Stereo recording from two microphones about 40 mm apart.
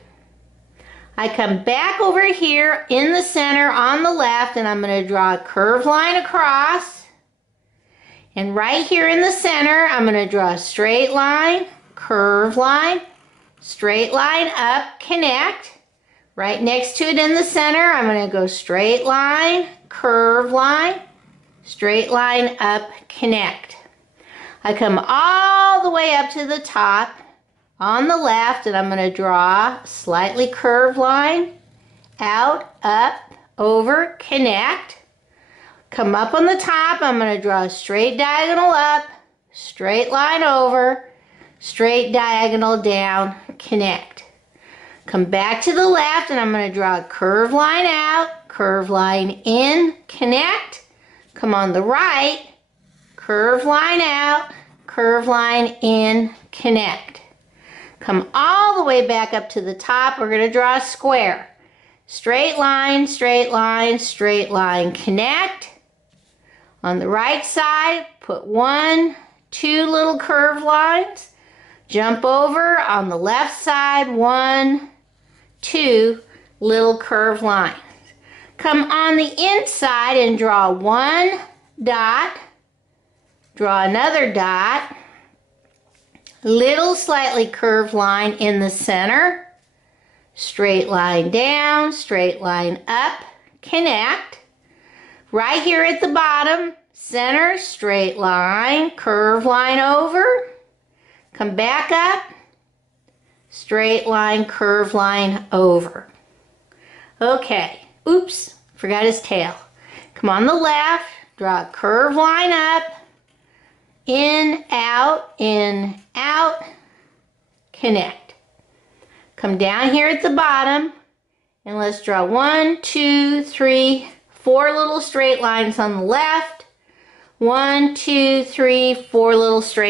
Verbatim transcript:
I come back over here in the center on the left, and I'm going to draw a curved line across. And right here in the center, I'm going to draw a straight line, curved line, straight line up, connect. Right next to it in the center, I'm going to go straight line, curved line, straight line up, connect. I come all the way up to the top on the left, and I'm going to draw a slightly curved line, out, up, over, connect. Come up on the top, I'm going to draw a straight diagonal up, straight line over, straight diagonal down, connect. Come back to the left, and I'm going to draw a curved line out, curved line in, connect. Come on the right, curved line out, curved line in, connect. Come all the way back up to the top. We're going to draw a square. Straight line, straight line, straight line, connect. On the right side, put one, two little curved lines. Jump over on the left side, one, two little curved lines. Come on the inside and draw one dot. Draw another dot. Little slightly curved line in the center. Straight line down, straight line up, connect. Right here at the bottom, center, straight line, curved line over. Come back up, straight line, curved line over. Okay, oops, forgot his tail. Come on the left, draw a curved line up, in, out, in, out, connect. Come down here at the bottom, and let's draw one, two, three, four little straight lines on the left. One, two, three, four little straight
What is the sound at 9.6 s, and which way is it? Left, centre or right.
A woman's voice, right.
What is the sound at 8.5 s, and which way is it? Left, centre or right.
A woman's voice, right.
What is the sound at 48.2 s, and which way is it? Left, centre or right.
A woman's voice, right.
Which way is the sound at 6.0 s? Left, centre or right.
Centre.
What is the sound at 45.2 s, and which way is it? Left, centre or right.
Speech, right.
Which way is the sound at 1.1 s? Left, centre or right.
Right.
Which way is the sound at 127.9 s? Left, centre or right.
Right.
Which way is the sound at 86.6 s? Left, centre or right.
Right.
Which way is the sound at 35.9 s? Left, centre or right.
Right.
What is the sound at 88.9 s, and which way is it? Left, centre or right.
Speech, right.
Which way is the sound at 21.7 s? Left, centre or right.
Right.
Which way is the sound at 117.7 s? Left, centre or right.
Right.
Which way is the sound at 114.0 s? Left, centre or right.
Right.